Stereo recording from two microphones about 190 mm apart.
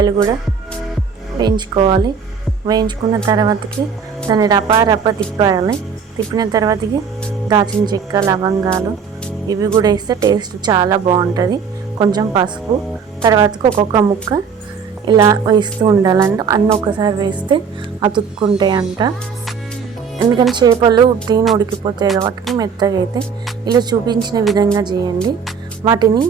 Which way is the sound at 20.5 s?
25° right (ahead or behind).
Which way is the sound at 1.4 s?
20° right (ahead or behind).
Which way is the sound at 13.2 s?
20° right (ahead or behind).